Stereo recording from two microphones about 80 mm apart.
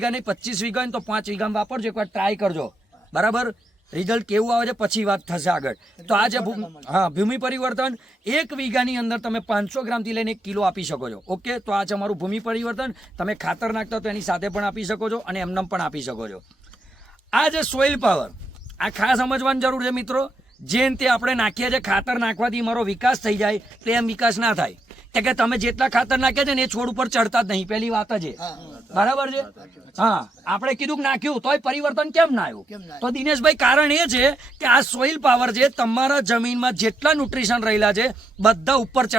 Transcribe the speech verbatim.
વીઘા નહીં પચીસ વીઘા હોય તો પાંચ વીઘામાં વાપરજો, એકવાર ટ્રાય કરજો, બરાબર? રિઝલ્ટ કેવું આવે છે પછી વાત થશે આગળ. તો આ જે હા ભૂમિ પરિવર્તન એક વીઘાની અંદર તમે પાંચસો ગ્રામથી લઈને એક કિલો આપી શકો છો. ઓકે, તો આ છે અમારું ભૂમિ પરિવર્તન. તમે ખાતર નાખતા તો એની સાથે પણ આપી શકો છો અને એમને પણ આપી શકો છો. આ જે સોઇલ પાવર, આ ખાસ સમજવાની જરૂર છે મિત્રો. જેમ તે આપણે નાખીએ છીએ ખાતર નાખવાથી મારો વિકાસ થઈ જાય, તો એમ વિકાસ ના થાય. એટલે કે તમે જેટલા ખાતર નાખ્યા છે ને એ છોડ ઉપર ચડતા જ નહીં, પહેલી વાત જ બરાબર છે. હા, આપણે કીધું કે નાખ્યું તોય પરિવર્તન કેમ ના આવ્યું? તો દિનેશભાઈ કારણ એ છે કે આ સોઇલ પાવર છે તમારા જમીનમાં જેટલા ન્યુટ્રિશન રહેલા છે બધા ઉપર ચડ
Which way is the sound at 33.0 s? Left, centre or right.
Centre.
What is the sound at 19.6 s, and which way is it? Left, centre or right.
Speech, centre.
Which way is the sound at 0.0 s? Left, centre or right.
Centre.